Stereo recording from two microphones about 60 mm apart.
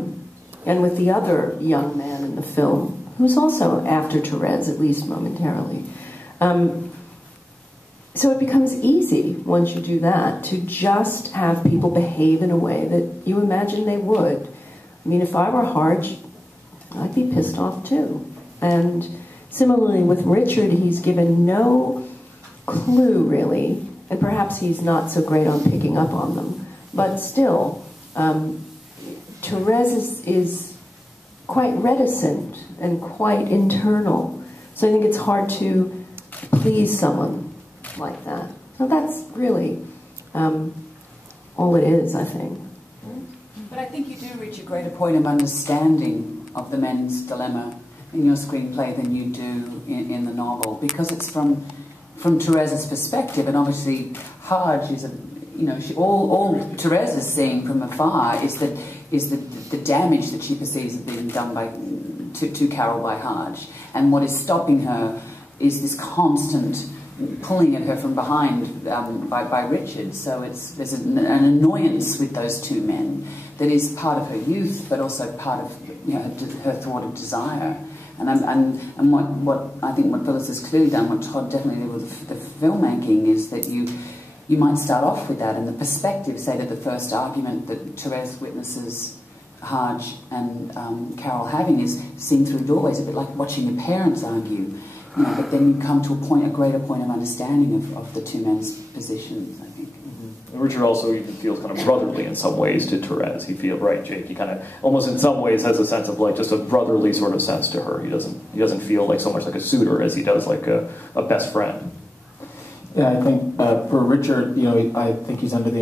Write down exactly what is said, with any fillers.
and with the other young man in the film, who's also after Therese, at least momentarily. Um, so it becomes easy, once you do that, to just have people behave in a way that you imagine they would. I mean, if I were Harge, I'd be pissed off too. And similarly with Richard, he's given no clue, really, and perhaps he's not so great on picking up on them, but still, um, Therese is, is quite reticent and quite internal. So I think it's hard to please someone like that. So that's really um, all it is, I think. But I think you do reach a greater point of understanding of the men's dilemma in your screenplay than you do in, in the novel, because it's from from Therese's perspective, and obviously Harge is a, you know, she, all all Therese is seeing from afar is that is the the damage that she perceives has been done by to, to Carol by Harge, and what is stopping her is this constant pulling at her from behind um, by, by Richard. So it's there's an, an annoyance with those two men that is part of her youth, but also part of, you know, her, her thwarted desire. And and and what what I think what Phyllis has clearly done, what Todd definitely did with the, the filmmaking, is that you you might start off with that, and the perspective, say, that the first argument that Therese witnesses Harge and um, Carol having is seen through doorways, a bit like watching your parents argue. You know, but then you come to a point, a greater point of understanding of, of the two men's positions, I think. Mm-hmm. Richard also even feels kind of brotherly in some ways to Therese. He feels, right, Jake? He kind of, almost in some ways, has a sense of like just a brotherly sort of sense to her. He doesn't, he doesn't feel like so much like a suitor as he does like a, a best friend. Yeah, I think uh, for Richard, you know, I think he's under the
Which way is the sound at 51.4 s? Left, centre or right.
Left.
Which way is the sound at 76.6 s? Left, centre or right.
Left.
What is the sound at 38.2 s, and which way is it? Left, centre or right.
A woman's voice, left.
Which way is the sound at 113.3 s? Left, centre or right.
Left.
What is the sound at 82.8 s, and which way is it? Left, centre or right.
A woman's voice, left.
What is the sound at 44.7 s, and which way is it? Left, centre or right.
A woman's voice, left.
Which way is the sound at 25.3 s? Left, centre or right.
Left.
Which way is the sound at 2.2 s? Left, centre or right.
Left.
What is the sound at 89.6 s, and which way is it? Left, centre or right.
A woman's voice, left.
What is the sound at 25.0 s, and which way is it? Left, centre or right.
A woman's voice, left.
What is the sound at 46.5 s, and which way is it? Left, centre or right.
Speech, left.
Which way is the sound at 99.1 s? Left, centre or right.
Left.